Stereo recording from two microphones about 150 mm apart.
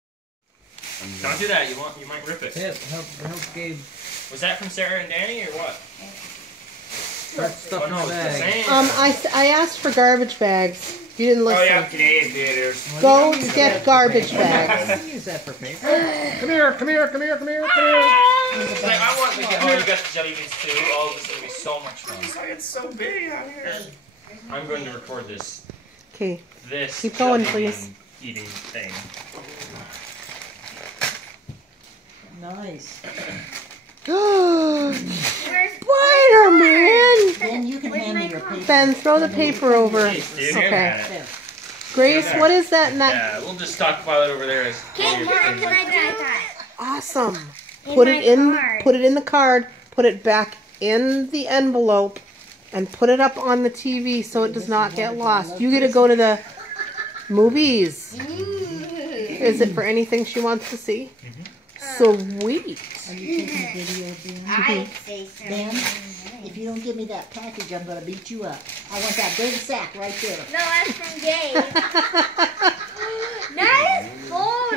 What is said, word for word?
Don't do that. You want you might rip it. Help! Help! Help! Gabe. Was that from Sarah and Danny or what? Start stuff in the bag. Um, I, I asked for garbage bags. You didn't listen. Oh yeah, Canadian theaters. Go get garbage bags. Use that for paper. Come here! Come here! Come here! Come here! Come here! It's like, I want to get. Oh, you got the jelly beans too. Oh, this is gonna be so much fun. It's like it's so big out here. I'm going to record this. Okay. This. Keep going, please. Eating thing. Nice. Spider-Man! Then you can hand me your paper. Ben, throw the paper over. Okay. Grace, what is that? Not yeah, we'll just stockpile it over there. As can, can I do that? Awesome. In put it in. Card. Put it in the card. Put it back in the envelope, and put it up on the T V so it does not get lost. You get to go to the movies. Is it for anything she wants to see? Sweet. Are you taking video, Ben? I'd say so. Ben, if you don't give me that package, I'm going to beat you up. I want that big sack right there. No, that's from Gabe. That is full.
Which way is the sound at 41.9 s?
20° right (ahead or behind).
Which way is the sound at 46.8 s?
15° right (ahead or behind).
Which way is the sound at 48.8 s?
10° right (ahead or behind).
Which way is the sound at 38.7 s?
15° right (ahead or behind).